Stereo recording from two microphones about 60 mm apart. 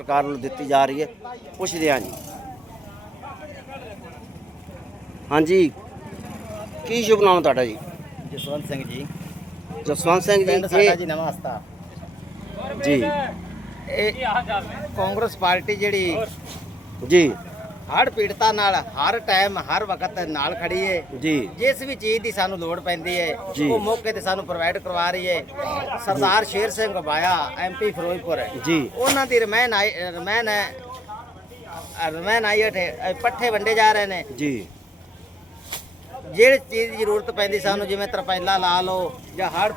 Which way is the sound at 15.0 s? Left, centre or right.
Left.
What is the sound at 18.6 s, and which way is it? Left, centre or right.
A man's voice, left.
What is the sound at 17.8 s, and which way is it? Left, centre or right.
Speech, left.